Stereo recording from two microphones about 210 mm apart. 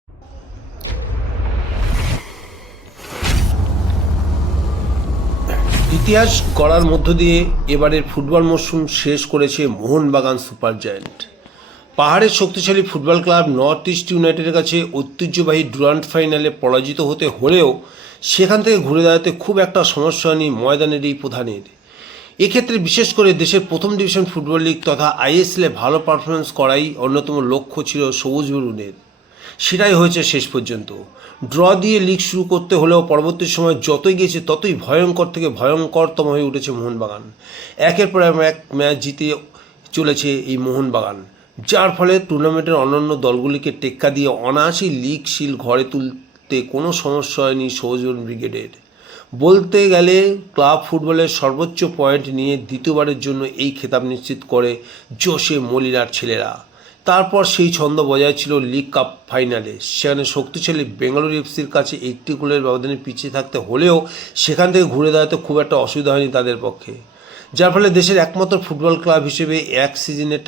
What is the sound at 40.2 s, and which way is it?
Speech, 55° right (ahead or behind).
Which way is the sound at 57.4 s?
60° right (ahead or behind).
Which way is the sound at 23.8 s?
55° right (ahead or behind).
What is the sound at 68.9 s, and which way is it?
A man's voice, 60° right (ahead or behind).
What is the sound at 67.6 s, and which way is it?
A man's voice, 60° right (ahead or behind).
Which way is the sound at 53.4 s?
55° right (ahead or behind).